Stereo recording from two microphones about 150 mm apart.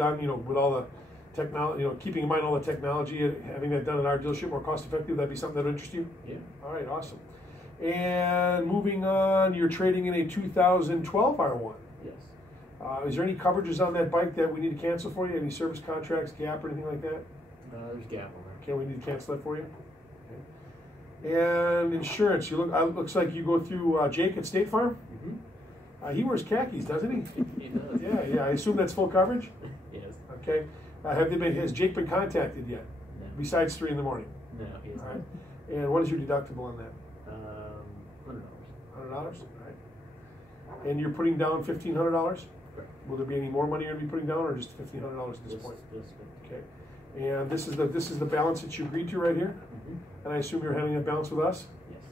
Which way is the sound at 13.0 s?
15° left (ahead or behind).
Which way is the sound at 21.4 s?
10° left (ahead or behind).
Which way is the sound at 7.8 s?
15° left (ahead or behind).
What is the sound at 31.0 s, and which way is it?
Speech, 15° left (ahead or behind).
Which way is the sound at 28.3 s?
15° left (ahead or behind).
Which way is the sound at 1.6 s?
10° left (ahead or behind).